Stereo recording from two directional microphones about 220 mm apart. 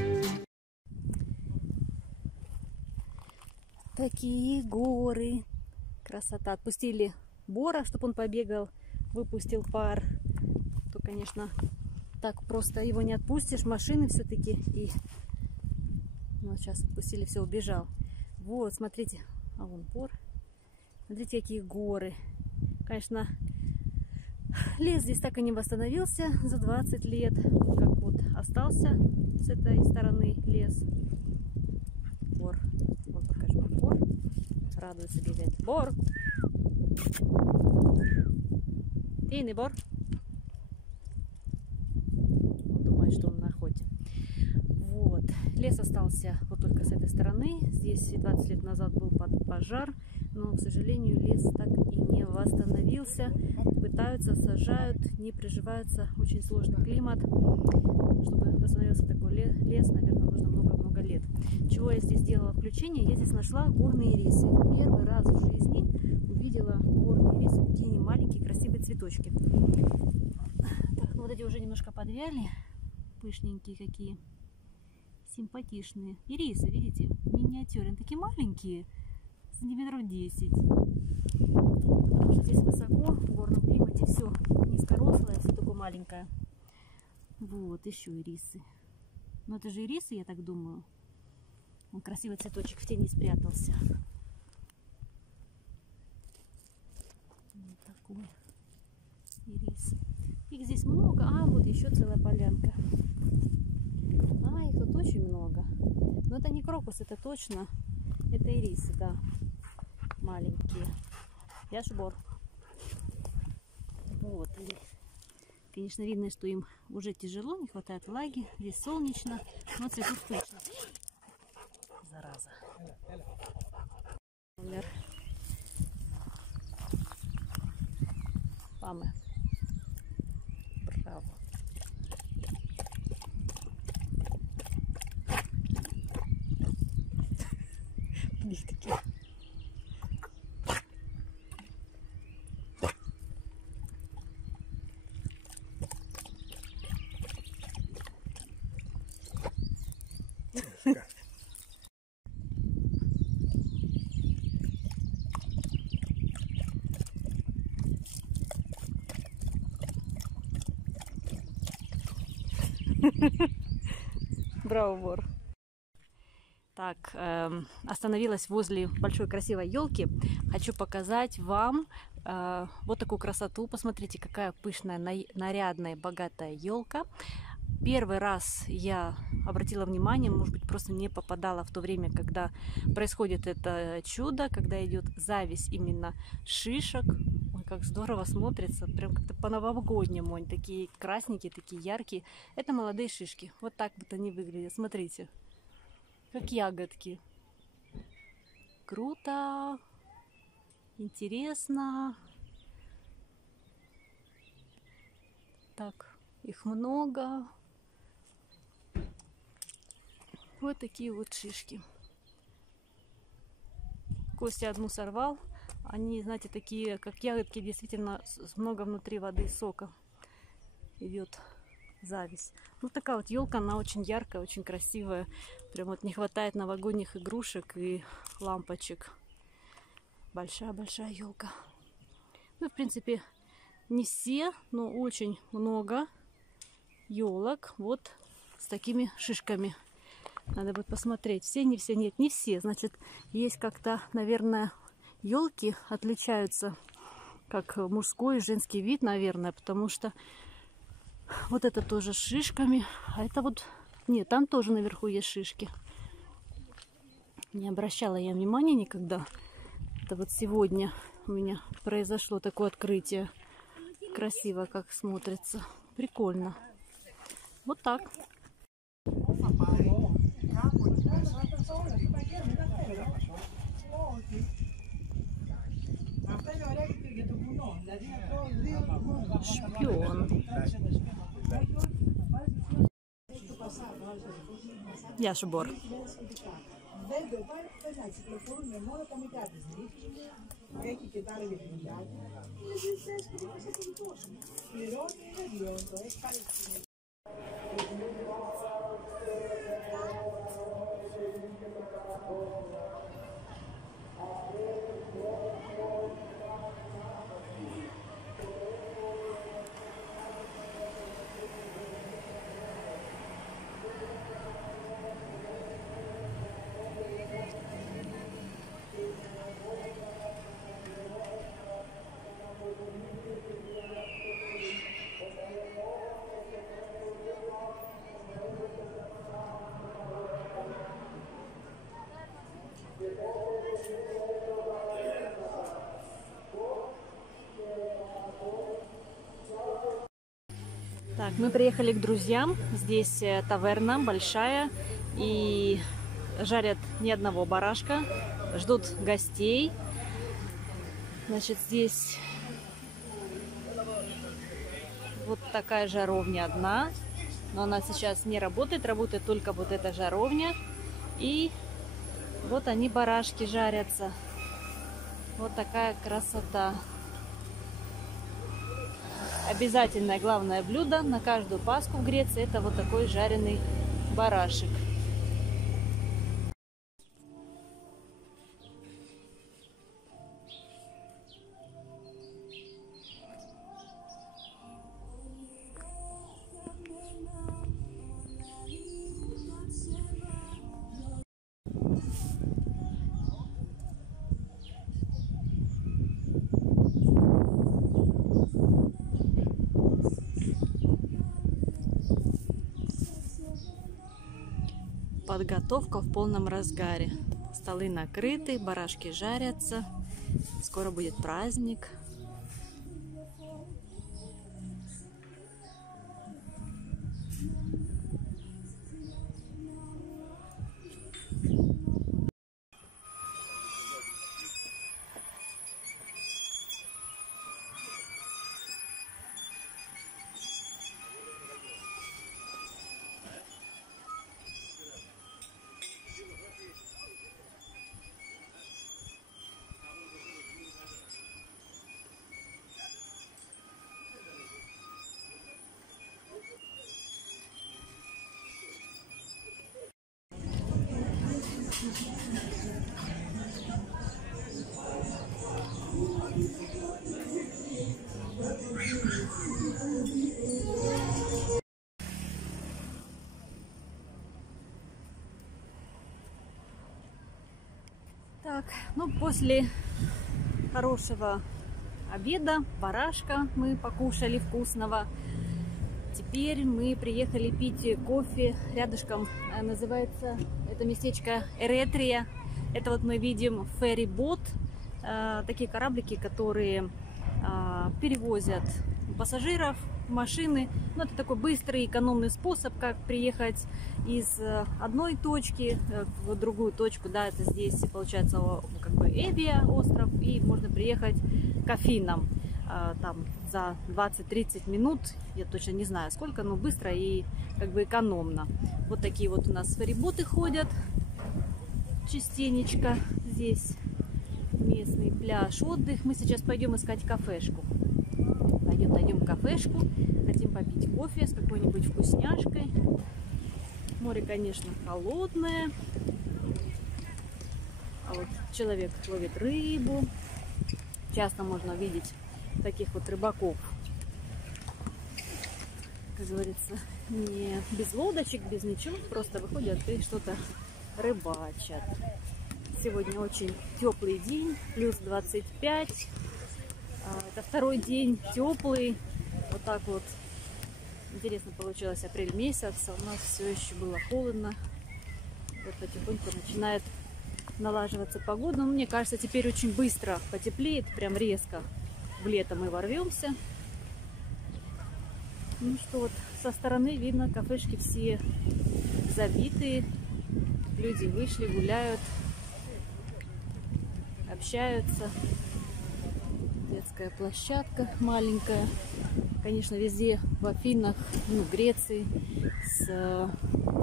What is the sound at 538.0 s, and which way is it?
Speech, 10° left (ahead or behind).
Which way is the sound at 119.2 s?
40° right (ahead or behind).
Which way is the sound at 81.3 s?
5° left (ahead or behind).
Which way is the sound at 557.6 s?
10° left (ahead or behind).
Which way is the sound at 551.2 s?
5° left (ahead or behind).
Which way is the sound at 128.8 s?
Centre (ahead or behind).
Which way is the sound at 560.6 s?
5° left (ahead or behind).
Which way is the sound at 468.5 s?
10° left (ahead or behind).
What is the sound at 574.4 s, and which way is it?
Speech, centre (ahead or behind).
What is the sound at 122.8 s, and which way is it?
Dog, 45° left (ahead or behind).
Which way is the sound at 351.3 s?
10° right (ahead or behind).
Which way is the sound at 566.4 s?
5° left (ahead or behind).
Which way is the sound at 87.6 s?
5° left (ahead or behind).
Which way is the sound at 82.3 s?
5° left (ahead or behind).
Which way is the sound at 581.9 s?
30° left (ahead or behind).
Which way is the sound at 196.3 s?
5° right (ahead or behind).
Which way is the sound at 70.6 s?
10° left (ahead or behind).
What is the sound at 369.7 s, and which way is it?
Speech, 5° right (ahead or behind).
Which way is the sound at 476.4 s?
Centre (ahead or behind).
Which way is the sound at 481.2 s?
5° left (ahead or behind).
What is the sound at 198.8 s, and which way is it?
Speech, centre (ahead or behind).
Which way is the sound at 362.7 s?
Centre (ahead or behind).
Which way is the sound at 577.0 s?
20° left (ahead or behind).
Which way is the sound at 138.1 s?
5° right (ahead or behind).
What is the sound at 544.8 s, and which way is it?
Speech, 10° left (ahead or behind).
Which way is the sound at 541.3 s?
10° left (ahead or behind).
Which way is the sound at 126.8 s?
5° right (ahead or behind).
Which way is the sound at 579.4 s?
15° left (ahead or behind).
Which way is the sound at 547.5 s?
5° left (ahead or behind).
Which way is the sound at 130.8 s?
Centre (ahead or behind).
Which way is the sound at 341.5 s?
5° left (ahead or behind).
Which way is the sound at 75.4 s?
Centre (ahead or behind).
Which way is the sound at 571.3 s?
Centre (ahead or behind).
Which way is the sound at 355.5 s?
Centre (ahead or behind).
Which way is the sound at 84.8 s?
10° left (ahead or behind).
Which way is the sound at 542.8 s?
10° left (ahead or behind).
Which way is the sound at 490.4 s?
Centre (ahead or behind).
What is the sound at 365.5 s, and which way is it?
Speech, 5° right (ahead or behind).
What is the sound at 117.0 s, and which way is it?
Speech, centre (ahead or behind).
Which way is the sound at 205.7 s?
Centre (ahead or behind).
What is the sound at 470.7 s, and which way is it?
Speech, 10° left (ahead or behind).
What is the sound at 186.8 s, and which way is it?
Speech, centre (ahead or behind).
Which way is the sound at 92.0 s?
5° left (ahead or behind).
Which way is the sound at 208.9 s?
45° left (ahead or behind).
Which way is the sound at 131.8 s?
10° left (ahead or behind).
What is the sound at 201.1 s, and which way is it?
Speech, 5° right (ahead or behind).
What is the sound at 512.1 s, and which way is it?
Speech, centre (ahead or behind).